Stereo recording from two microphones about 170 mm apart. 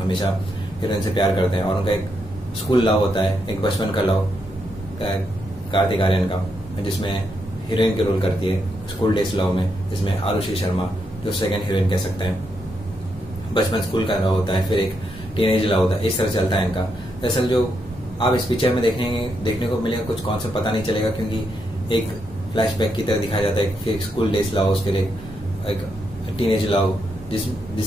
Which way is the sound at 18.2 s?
30° left (ahead or behind).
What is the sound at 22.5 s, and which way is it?
Speech, 25° left (ahead or behind).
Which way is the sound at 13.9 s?
30° left (ahead or behind).